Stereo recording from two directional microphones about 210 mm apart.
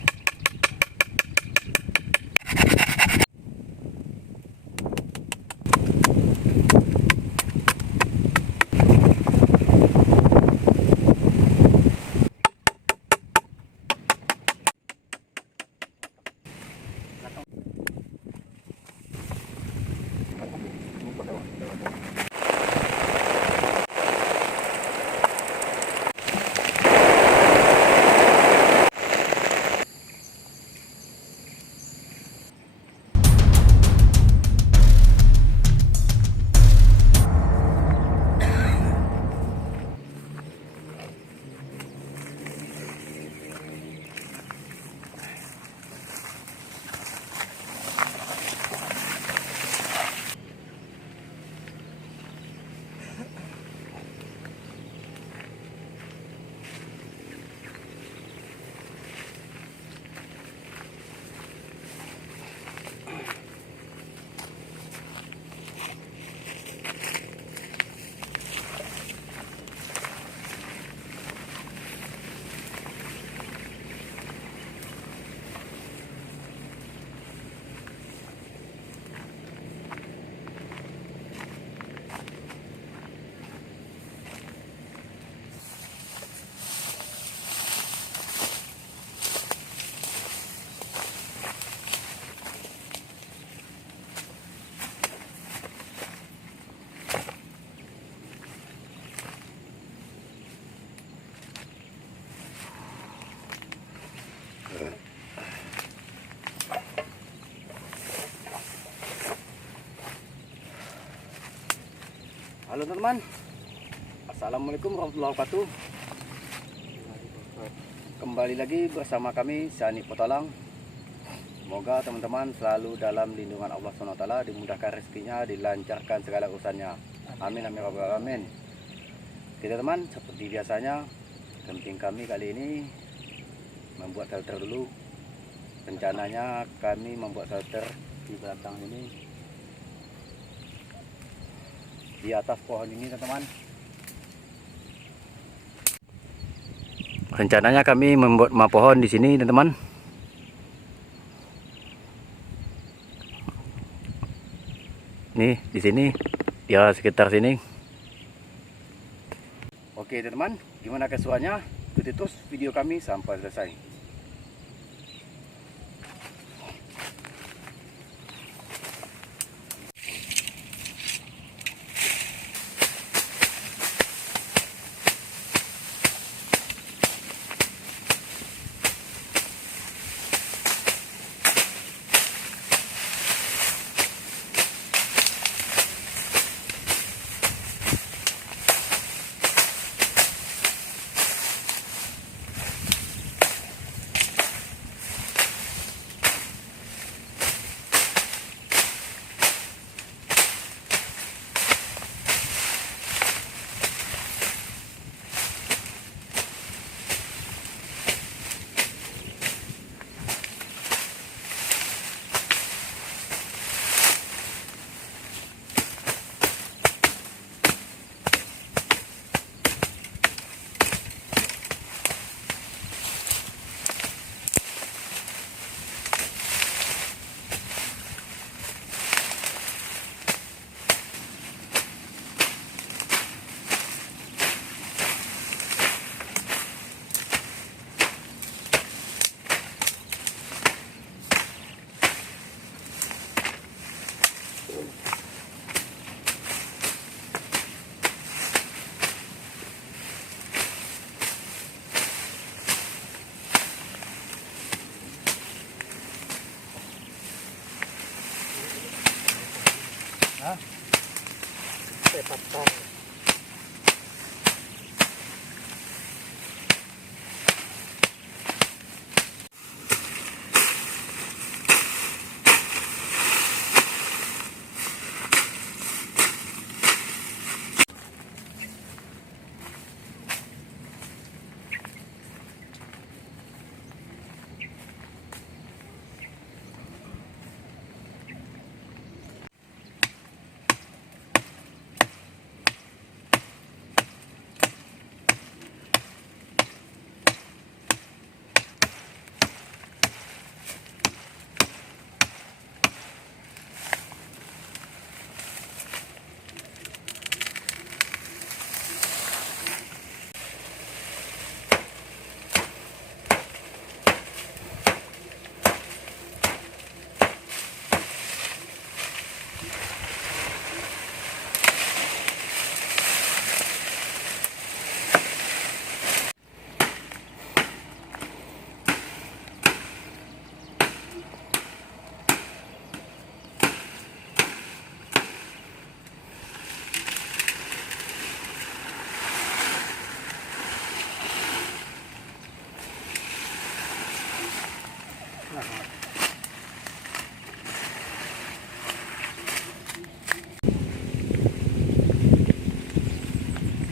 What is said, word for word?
Halo teman-teman, assalamualaikum warahmatullahi wabarakatuh. Kembali lagi bersama kami Sani Petalang. Semoga teman-teman selalu dalam lindungan Allah subhanahu wa taala, dimudahkan rezekinya, dilancarkan segala urusannya. Amin amin rabbal alamin. Kita teman, seperti biasanya camping kami kali ini membuat shelter dulu. Rencananya kami membuat shelter di belakang ini, di atas pohon ini teman-teman. Rencananya kami membuat rumah pohon di sini teman-teman. Nih di sini, ya sekitar sini. Oke teman-teman, gimana keseruannya? Ikuti terus video kami sampai selesai. ใส่ปัดตอง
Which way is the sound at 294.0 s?
5° left (ahead or behind).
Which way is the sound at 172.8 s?
5° right (ahead or behind).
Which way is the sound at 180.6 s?
15° left (ahead or behind).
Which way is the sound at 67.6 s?
45° left (ahead or behind).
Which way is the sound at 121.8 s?
Centre (ahead or behind).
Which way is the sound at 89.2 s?
20° left (ahead or behind).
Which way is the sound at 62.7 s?
Centre (ahead or behind).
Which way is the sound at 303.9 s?
Centre (ahead or behind).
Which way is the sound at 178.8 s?
5° right (ahead or behind).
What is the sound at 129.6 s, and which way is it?
Speech, 5° right (ahead or behind).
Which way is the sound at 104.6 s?
Centre (ahead or behind).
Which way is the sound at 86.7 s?
20° left (ahead or behind).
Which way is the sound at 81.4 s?
Centre (ahead or behind).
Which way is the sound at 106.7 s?
Centre (ahead or behind).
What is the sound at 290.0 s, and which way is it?
Chop, 5° left (ahead or behind).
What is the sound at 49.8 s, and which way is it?
Walk, centre (ahead or behind).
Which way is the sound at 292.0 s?
5° left (ahead or behind).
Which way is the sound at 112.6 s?
Centre (ahead or behind).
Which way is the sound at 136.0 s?
5° right (ahead or behind).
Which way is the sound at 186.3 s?
5° right (ahead or behind).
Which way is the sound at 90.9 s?
20° left (ahead or behind).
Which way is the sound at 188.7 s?
5° left (ahead or behind).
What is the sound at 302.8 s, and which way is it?
Chop, centre (ahead or behind).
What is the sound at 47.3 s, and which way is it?
Walk, 20° right (ahead or behind).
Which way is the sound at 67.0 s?
45° left (ahead or behind).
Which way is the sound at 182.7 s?
Centre (ahead or behind).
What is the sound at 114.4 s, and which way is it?
Speech, centre (ahead or behind).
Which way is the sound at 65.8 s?
30° left (ahead or behind).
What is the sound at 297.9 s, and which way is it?
Chop, 5° left (ahead or behind).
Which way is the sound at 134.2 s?
5° right (ahead or behind).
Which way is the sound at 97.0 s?
Centre (ahead or behind).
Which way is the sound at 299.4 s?
Centre (ahead or behind).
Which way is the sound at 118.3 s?
5° right (ahead or behind).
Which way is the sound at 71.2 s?
5° left (ahead or behind).